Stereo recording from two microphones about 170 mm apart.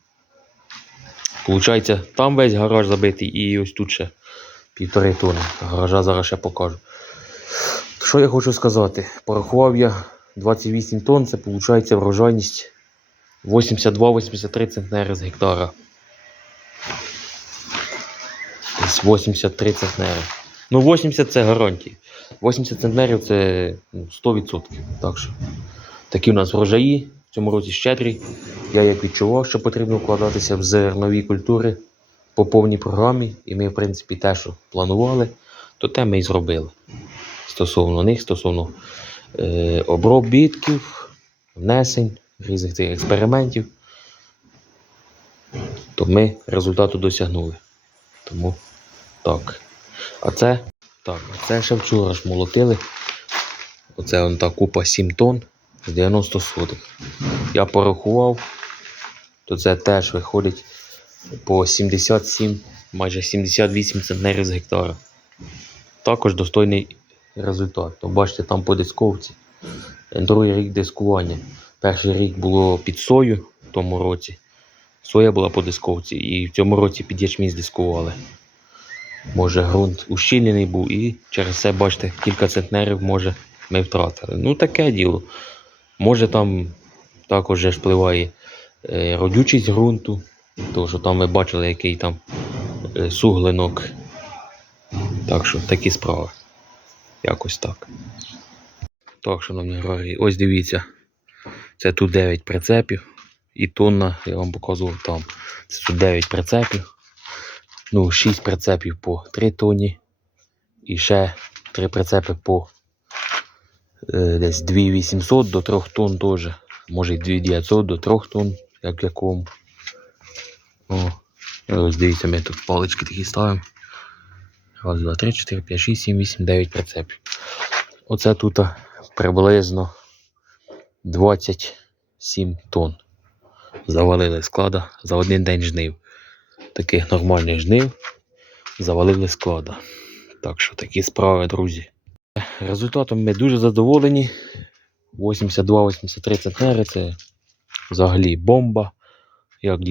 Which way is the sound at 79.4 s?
25° left (ahead or behind).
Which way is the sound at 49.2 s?
5° left (ahead or behind).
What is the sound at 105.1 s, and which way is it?
Speech, 15° left (ahead or behind).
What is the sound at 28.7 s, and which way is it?
Speech, 15° left (ahead or behind).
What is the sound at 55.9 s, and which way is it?
Speech, 20° left (ahead or behind).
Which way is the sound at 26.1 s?
Centre (ahead or behind).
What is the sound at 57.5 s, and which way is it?
Speech, 10° left (ahead or behind).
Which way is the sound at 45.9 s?
15° left (ahead or behind).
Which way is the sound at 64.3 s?
Centre (ahead or behind).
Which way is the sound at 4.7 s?
20° left (ahead or behind).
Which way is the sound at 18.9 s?
15° left (ahead or behind).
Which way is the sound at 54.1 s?
Centre (ahead or behind).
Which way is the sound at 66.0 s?
5° left (ahead or behind).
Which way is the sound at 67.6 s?
25° left (ahead or behind).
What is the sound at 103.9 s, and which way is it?
Speech, 20° left (ahead or behind).